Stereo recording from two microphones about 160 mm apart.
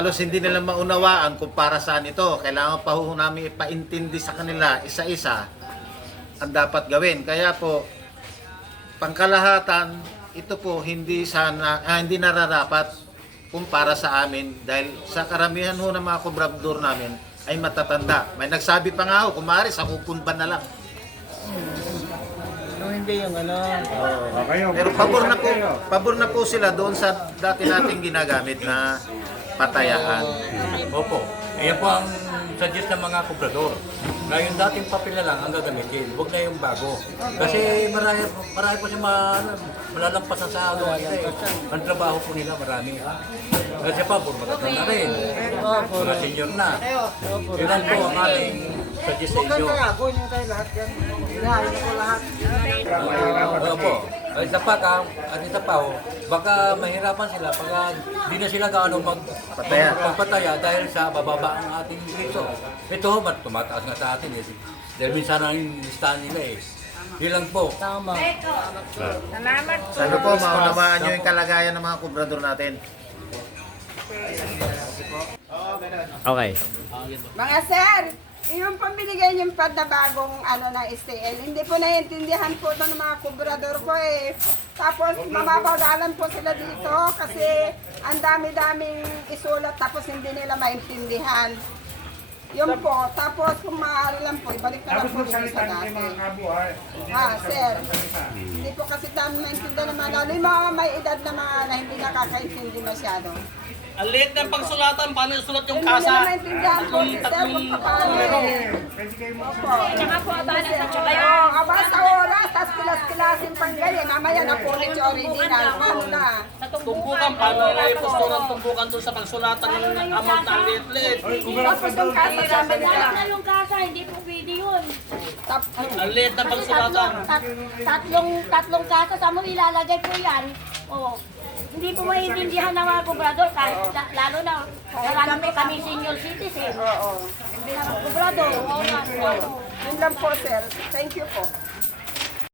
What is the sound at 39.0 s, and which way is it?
A man's voice, 15° right (ahead or behind).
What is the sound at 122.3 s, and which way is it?
Speech, 35° left (ahead or behind).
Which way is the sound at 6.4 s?
5° right (ahead or behind).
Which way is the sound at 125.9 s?
35° left (ahead or behind).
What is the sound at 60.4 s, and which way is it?
Speech, 30° right (ahead or behind).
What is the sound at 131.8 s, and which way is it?
Speech, 10° right (ahead or behind).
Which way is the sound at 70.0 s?
15° right (ahead or behind).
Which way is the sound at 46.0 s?
15° right (ahead or behind).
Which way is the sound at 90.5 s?
25° right (ahead or behind).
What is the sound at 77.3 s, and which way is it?
A woman's voice, 25° right (ahead or behind).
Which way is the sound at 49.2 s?
20° right (ahead or behind).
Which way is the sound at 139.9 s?
10° right (ahead or behind).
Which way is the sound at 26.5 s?
Centre (ahead or behind).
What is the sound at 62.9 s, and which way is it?
A man's voice, 15° right (ahead or behind).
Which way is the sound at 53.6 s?
25° right (ahead or behind).